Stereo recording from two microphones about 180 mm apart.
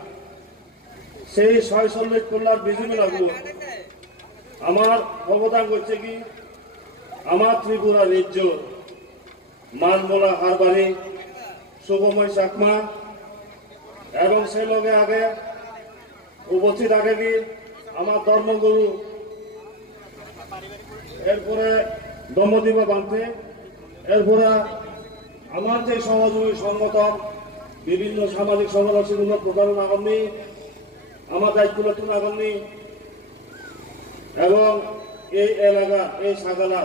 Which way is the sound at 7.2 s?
60° right (ahead or behind).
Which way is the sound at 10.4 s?
60° right (ahead or behind).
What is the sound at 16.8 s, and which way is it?
A man's voice, 60° right (ahead or behind).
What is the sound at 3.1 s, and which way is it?
Chatter, 60° left (ahead or behind).